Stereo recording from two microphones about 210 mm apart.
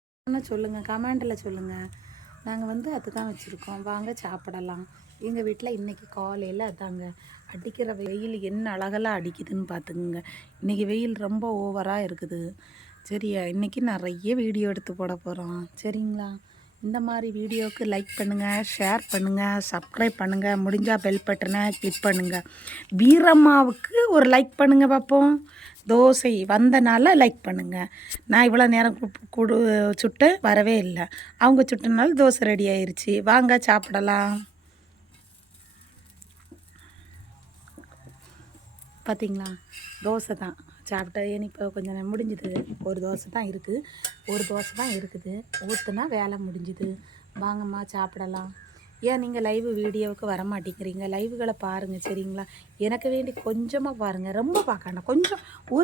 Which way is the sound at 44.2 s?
35° right (ahead or behind).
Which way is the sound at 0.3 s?
20° right (ahead or behind).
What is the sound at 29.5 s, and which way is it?
Speech, centre (ahead or behind).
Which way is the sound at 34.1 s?
30° right (ahead or behind).